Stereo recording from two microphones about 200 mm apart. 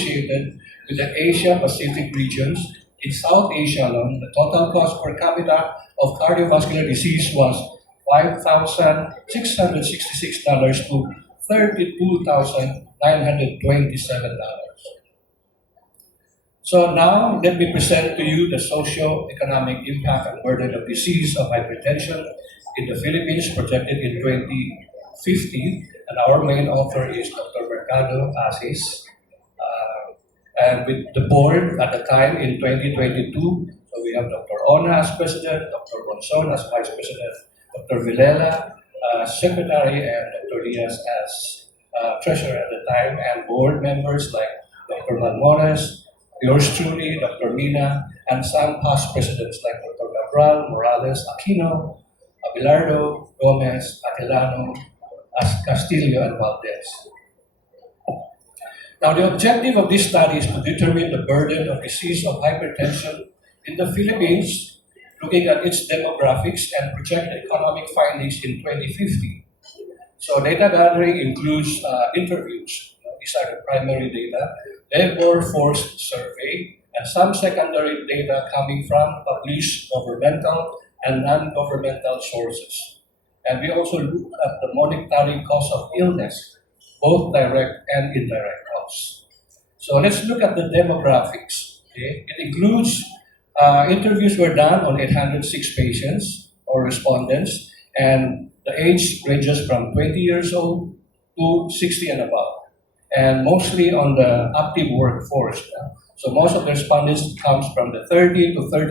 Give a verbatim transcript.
associated with the Asia-Pacific regions. In South Asia alone, the total cost per capita of cardiovascular disease was five thousand six hundred sixty-six dollars to thirty-two thousand nine hundred twenty-seven dollars. So now, let me present to you the socio-economic impact and burden of disease of hypertension in the Philippines projected in twenty fifty, and our main author is Doctor Mercado Asis. Uh, and with the board at the time in twenty twenty-two, so we have Doctor Ona as president, Doctor Bonson as vice president, Doctor Villela as secretary, and Doctor Diaz as uh, treasurer at the time, and board members like Doctor Malmores, yours truly, Doctor Mina, and some past presidents like Doctor Cabral, Morales, Aquino, Abelardo, Gomez, Atelano, Castillo, and Valdez. Now, the objective of this study is to determine the burden of disease of hypertension in the Philippines, looking at its demographics and project economic findings in twenty fifty. So data gathering includes uh, interviews. These are the primary data, labor force survey, and some secondary data coming from published governmental and non-governmental sources. And we also look at the monetary cost of illness, both direct and indirect costs. So let's look at the demographics. Okay? It includes uh, interviews were done on eight hundred six patients or respondents, and the age ranges from twenty years old to sixty and above, and mostly on the active workforce. Yeah? So most of the respondents comes from the thirty to thirty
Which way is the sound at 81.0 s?
50° right (ahead or behind).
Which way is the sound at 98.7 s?
50° right (ahead or behind).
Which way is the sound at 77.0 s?
50° right (ahead or behind).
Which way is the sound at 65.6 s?
50° right (ahead or behind).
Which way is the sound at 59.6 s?
45° right (ahead or behind).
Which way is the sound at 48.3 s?
50° right (ahead or behind).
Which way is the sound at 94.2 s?
45° right (ahead or behind).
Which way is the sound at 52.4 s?
50° right (ahead or behind).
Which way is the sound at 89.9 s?
50° right (ahead or behind).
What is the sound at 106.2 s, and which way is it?
Speech, 50° right (ahead or behind).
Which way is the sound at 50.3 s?
50° right (ahead or behind).